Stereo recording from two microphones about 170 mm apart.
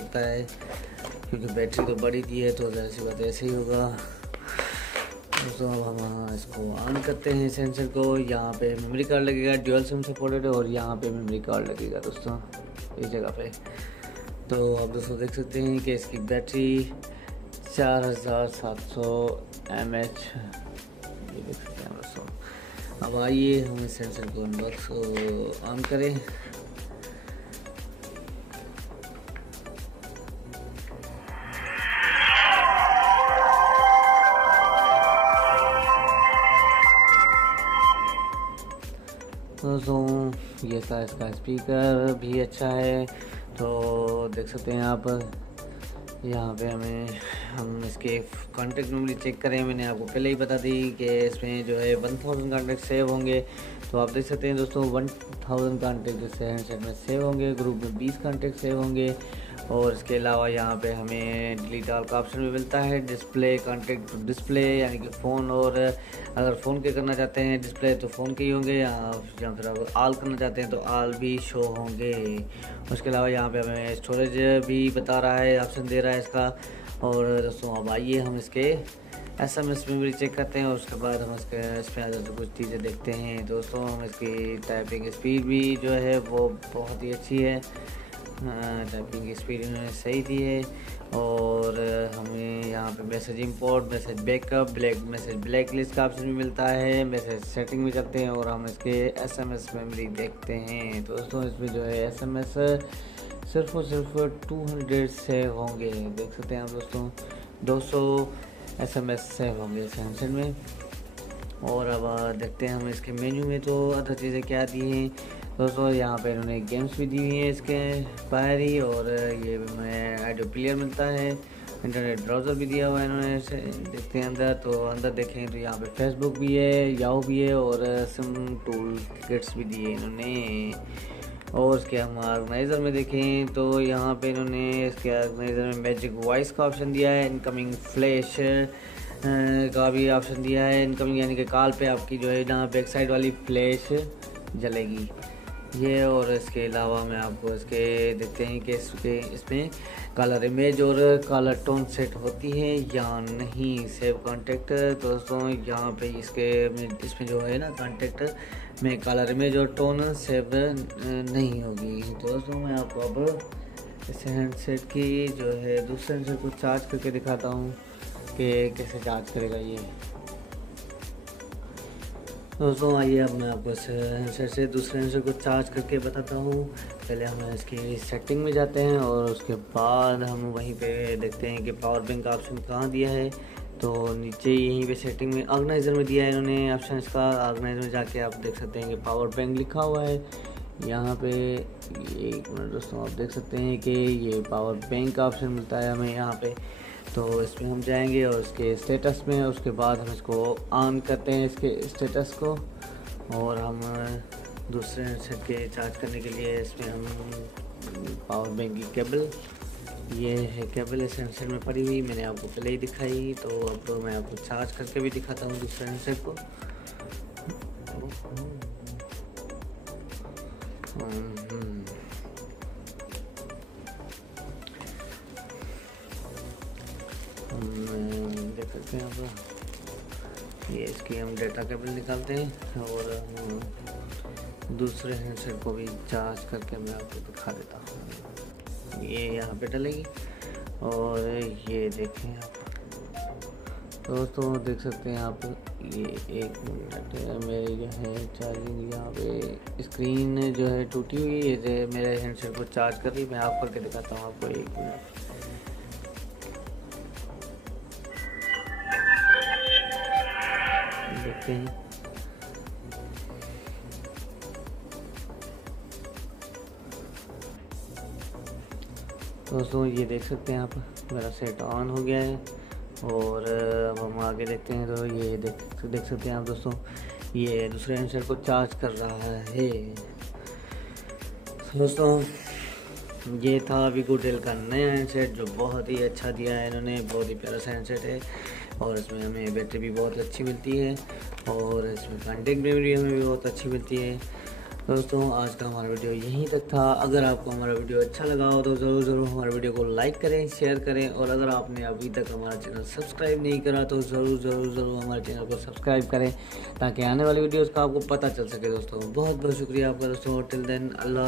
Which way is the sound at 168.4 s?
50° right (ahead or behind).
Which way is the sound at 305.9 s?
35° right (ahead or behind).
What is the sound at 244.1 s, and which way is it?
Speech, 20° right (ahead or behind).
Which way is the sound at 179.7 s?
40° right (ahead or behind).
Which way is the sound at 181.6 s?
50° right (ahead or behind).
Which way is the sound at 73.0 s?
45° right (ahead or behind).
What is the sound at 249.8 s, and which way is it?
Music, 30° right (ahead or behind).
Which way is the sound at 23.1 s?
70° right (ahead or behind).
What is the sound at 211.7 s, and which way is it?
Speech, 50° right (ahead or behind).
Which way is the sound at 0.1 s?
70° right (ahead or behind).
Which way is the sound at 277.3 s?
45° right (ahead or behind).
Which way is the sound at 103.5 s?
30° right (ahead or behind).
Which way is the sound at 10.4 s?
30° right (ahead or behind).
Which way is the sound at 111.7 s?
45° right (ahead or behind).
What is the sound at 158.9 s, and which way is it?
Speech, 55° right (ahead or behind).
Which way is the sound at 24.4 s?
70° right (ahead or behind).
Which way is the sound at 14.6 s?
70° right (ahead or behind).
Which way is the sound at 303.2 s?
65° right (ahead or behind).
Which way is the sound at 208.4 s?
45° right (ahead or behind).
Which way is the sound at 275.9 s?
30° right (ahead or behind).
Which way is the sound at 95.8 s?
50° right (ahead or behind).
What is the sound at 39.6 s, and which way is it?
Music, 35° right (ahead or behind).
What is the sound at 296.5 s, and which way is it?
Speech, 35° right (ahead or behind).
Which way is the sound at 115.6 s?
40° right (ahead or behind).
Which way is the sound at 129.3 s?
50° right (ahead or behind).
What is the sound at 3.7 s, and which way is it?
Speech, 70° right (ahead or behind).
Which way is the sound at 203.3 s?
40° right (ahead or behind).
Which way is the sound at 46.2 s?
30° right (ahead or behind).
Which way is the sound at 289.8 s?
65° right (ahead or behind).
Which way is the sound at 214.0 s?
55° right (ahead or behind).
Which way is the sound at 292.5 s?
60° right (ahead or behind).